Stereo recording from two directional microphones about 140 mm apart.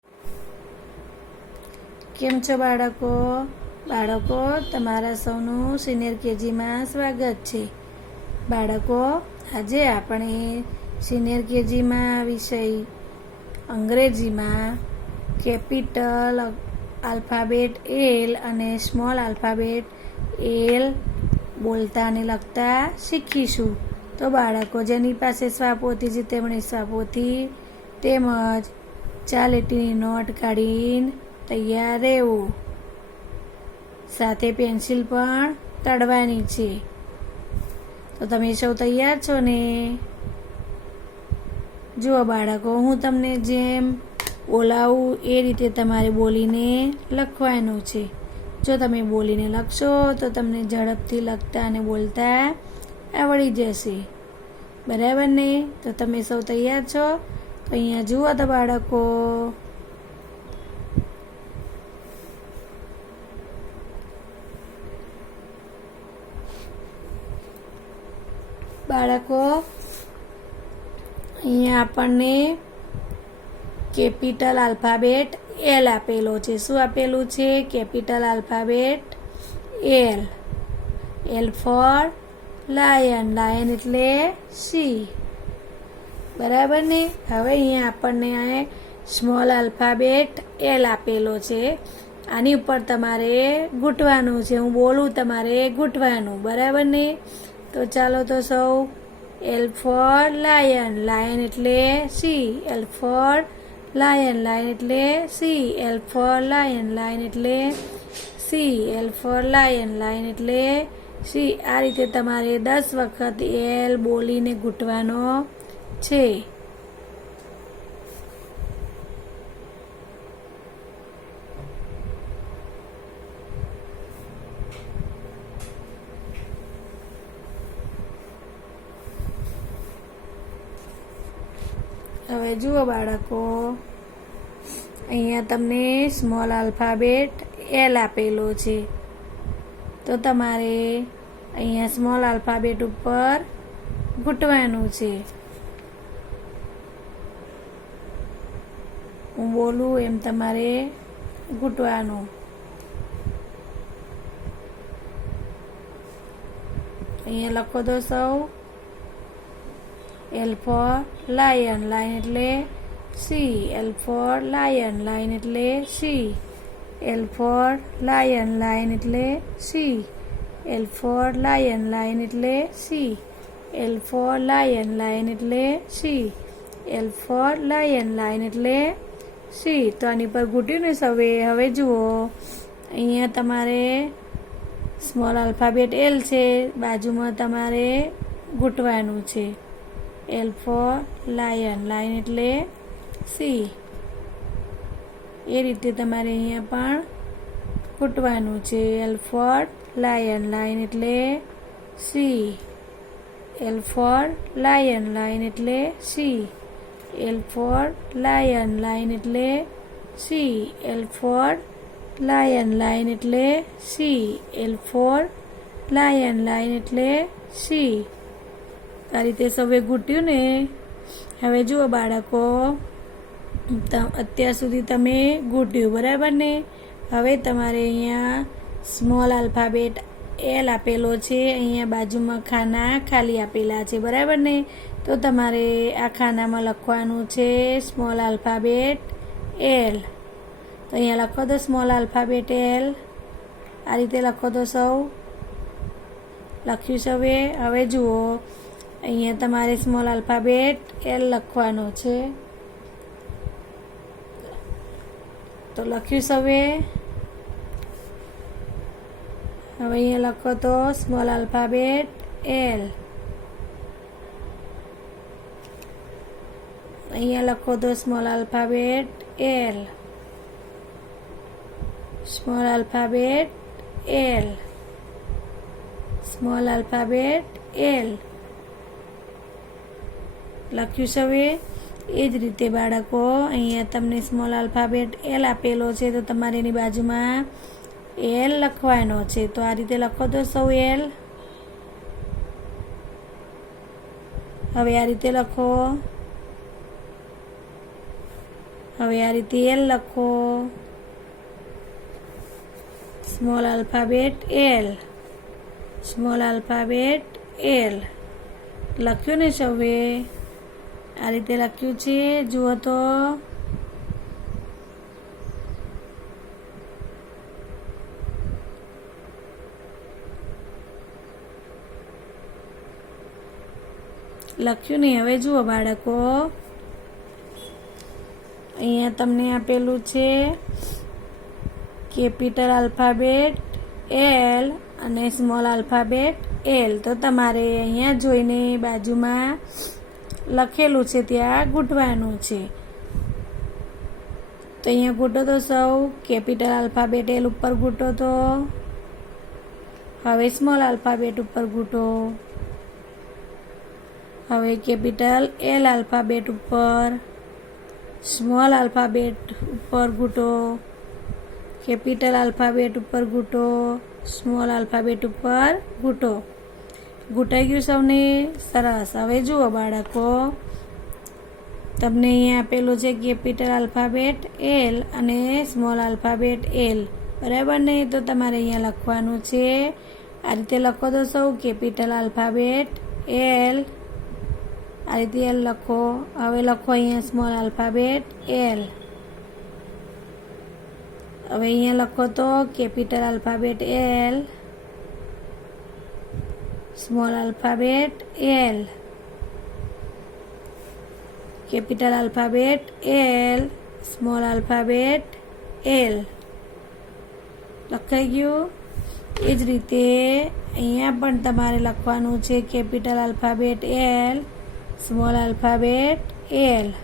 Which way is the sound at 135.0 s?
20° left (ahead or behind).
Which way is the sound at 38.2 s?
25° left (ahead or behind).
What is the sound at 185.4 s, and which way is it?
Speech, 35° left (ahead or behind).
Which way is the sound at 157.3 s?
30° left (ahead or behind).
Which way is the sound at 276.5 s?
35° left (ahead or behind).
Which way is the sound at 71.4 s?
30° left (ahead or behind).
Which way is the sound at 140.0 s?
30° left (ahead or behind).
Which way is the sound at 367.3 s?
40° left (ahead or behind).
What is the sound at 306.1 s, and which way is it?
A woman's voice, 40° left (ahead or behind).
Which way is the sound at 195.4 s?
35° left (ahead or behind).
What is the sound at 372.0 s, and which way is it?
Speech, 40° left (ahead or behind).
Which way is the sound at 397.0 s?
30° left (ahead or behind).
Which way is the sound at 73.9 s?
30° left (ahead or behind).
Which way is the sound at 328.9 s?
30° left (ahead or behind).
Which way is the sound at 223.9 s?
40° left (ahead or behind).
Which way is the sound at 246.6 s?
35° left (ahead or behind).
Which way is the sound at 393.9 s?
35° left (ahead or behind).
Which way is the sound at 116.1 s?
25° left (ahead or behind).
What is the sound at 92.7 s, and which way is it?
A woman's voice, 30° left (ahead or behind).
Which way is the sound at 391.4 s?
35° left (ahead or behind).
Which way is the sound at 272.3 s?
35° left (ahead or behind).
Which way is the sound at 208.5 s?
30° left (ahead or behind).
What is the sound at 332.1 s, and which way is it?
A woman's voice, 30° left (ahead or behind).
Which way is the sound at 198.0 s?
30° left (ahead or behind).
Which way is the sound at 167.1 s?
20° left (ahead or behind).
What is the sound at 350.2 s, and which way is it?
A woman's voice, 35° left (ahead or behind).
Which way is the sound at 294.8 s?
35° left (ahead or behind).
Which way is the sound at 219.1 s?
35° left (ahead or behind).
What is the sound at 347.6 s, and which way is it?
A woman's voice, 35° left (ahead or behind).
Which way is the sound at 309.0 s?
40° left (ahead or behind).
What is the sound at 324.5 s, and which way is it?
A woman's voice, 35° left (ahead or behind).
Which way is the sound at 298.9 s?
40° left (ahead or behind).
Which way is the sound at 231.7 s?
35° left (ahead or behind).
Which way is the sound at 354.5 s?
35° left (ahead or behind).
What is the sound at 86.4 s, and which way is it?
A woman's voice, 30° left (ahead or behind).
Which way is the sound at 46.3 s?
35° left (ahead or behind).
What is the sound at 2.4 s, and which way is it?
A woman's voice, 20° left (ahead or behind).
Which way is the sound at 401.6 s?
35° left (ahead or behind).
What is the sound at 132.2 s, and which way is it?
Speech, 25° left (ahead or behind).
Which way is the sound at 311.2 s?
50° left (ahead or behind).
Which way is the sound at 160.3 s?
30° left (ahead or behind).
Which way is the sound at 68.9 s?
30° left (ahead or behind).